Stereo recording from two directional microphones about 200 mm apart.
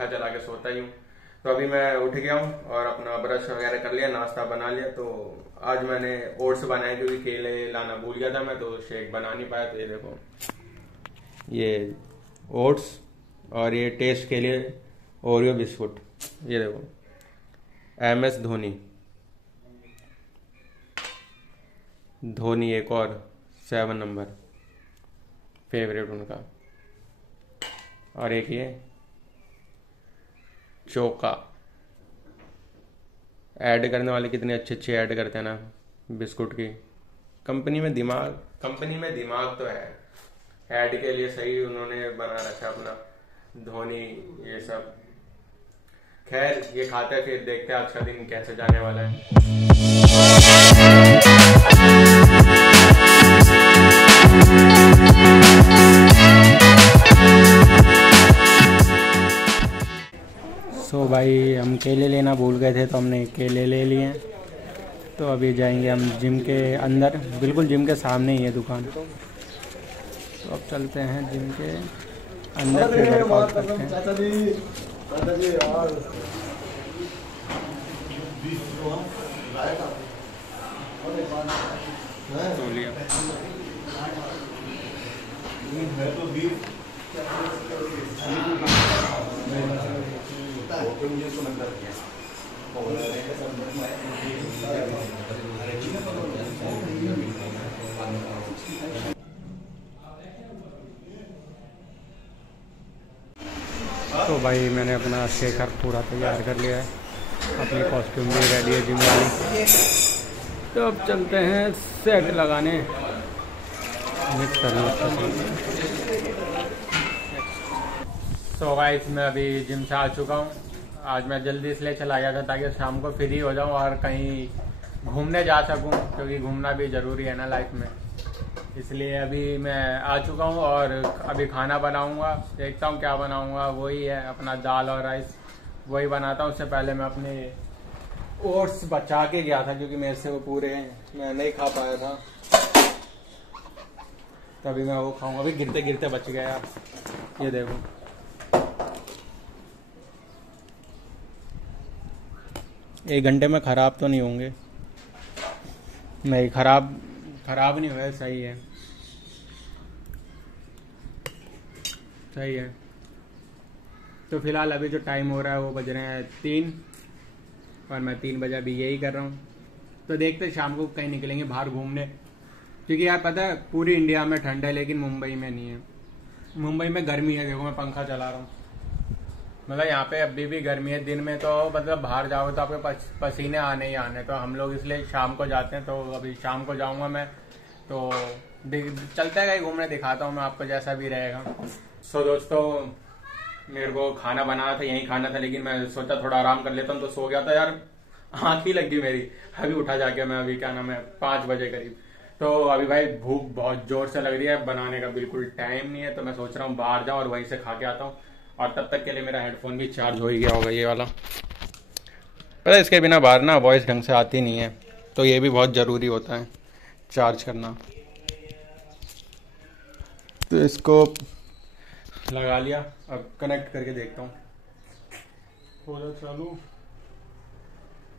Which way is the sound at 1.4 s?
10° right (ahead or behind).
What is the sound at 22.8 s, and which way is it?
Speech, centre (ahead or behind).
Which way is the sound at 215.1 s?
Centre (ahead or behind).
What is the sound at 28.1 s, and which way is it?
A man's voice, 10° right (ahead or behind).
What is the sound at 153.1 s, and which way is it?
Speech, 30° right (ahead or behind).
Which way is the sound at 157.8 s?
15° right (ahead or behind).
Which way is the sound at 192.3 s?
5° right (ahead or behind).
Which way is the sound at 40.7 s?
15° right (ahead or behind).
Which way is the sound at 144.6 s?
15° right (ahead or behind).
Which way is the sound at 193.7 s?
10° right (ahead or behind).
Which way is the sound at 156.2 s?
10° right (ahead or behind).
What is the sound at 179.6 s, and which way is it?
A man's voice, centre (ahead or behind).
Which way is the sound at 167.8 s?
15° right (ahead or behind).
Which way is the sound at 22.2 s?
5° right (ahead or behind).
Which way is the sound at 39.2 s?
10° right (ahead or behind).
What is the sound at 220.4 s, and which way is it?
Speech, 55° right (ahead or behind).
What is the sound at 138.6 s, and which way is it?
Speech, 10° right (ahead or behind).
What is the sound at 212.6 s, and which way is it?
A man's voice, 10° right (ahead or behind).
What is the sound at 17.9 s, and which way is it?
Speech, centre (ahead or behind).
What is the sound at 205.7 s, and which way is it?
A man's voice, 5° right (ahead or behind).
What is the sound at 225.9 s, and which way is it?
A man's voice, 15° right (ahead or behind).